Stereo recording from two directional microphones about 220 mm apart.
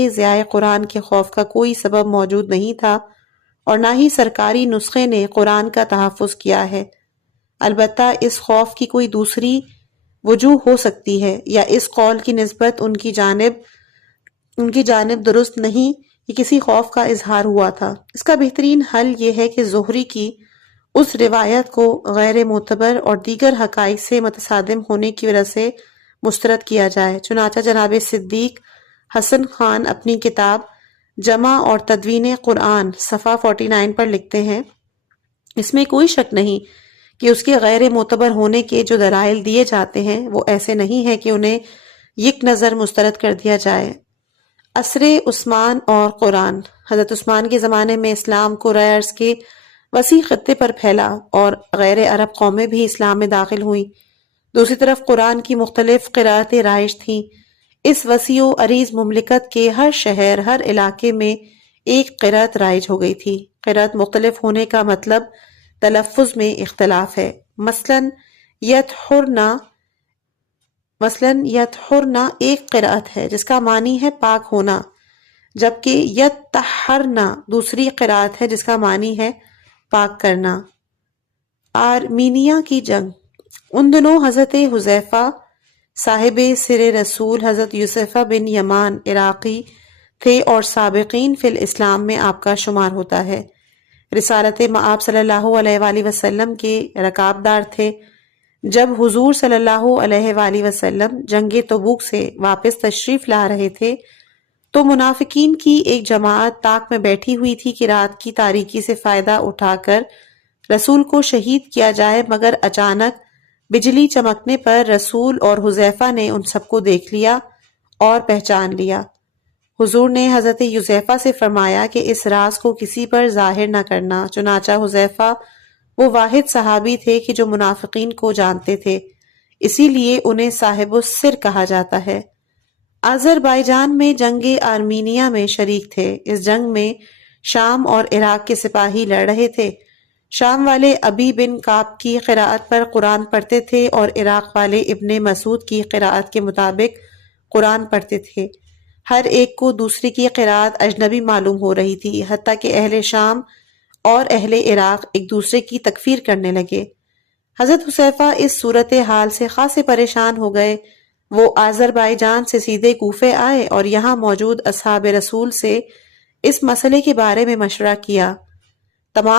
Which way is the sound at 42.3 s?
25° left (ahead or behind).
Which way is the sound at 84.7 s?
25° left (ahead or behind).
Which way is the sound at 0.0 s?
25° left (ahead or behind).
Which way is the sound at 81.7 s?
25° left (ahead or behind).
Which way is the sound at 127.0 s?
30° left (ahead or behind).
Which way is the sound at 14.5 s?
25° left (ahead or behind).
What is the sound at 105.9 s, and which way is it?
Speech, 30° left (ahead or behind).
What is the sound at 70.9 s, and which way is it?
Speech, 25° left (ahead or behind).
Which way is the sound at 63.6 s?
30° left (ahead or behind).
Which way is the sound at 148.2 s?
25° left (ahead or behind).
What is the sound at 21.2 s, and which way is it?
Speech, 25° left (ahead or behind).